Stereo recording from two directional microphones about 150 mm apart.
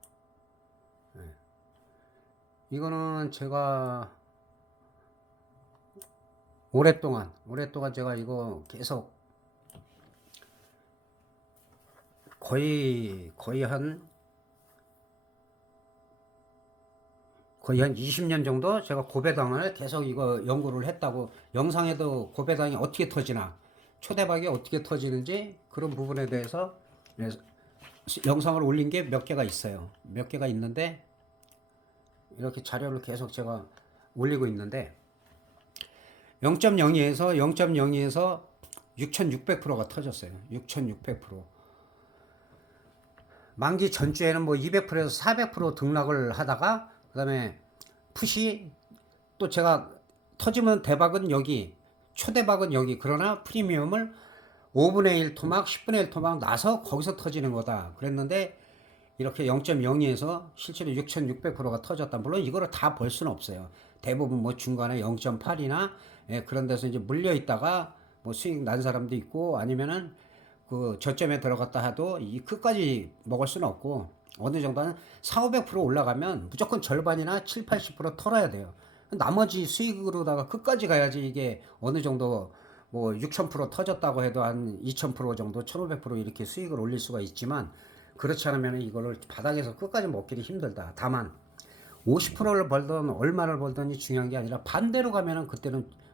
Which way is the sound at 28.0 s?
45° right (ahead or behind).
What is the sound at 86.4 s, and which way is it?
Speech, 20° right (ahead or behind).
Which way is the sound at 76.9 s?
30° right (ahead or behind).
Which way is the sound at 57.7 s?
50° right (ahead or behind).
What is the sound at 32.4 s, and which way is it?
Speech, 30° right (ahead or behind).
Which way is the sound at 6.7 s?
25° right (ahead or behind).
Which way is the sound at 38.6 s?
55° right (ahead or behind).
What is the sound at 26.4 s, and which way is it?
Speech, 10° left (ahead or behind).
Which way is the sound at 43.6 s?
20° right (ahead or behind).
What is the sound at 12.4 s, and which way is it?
Speech, 10° right (ahead or behind).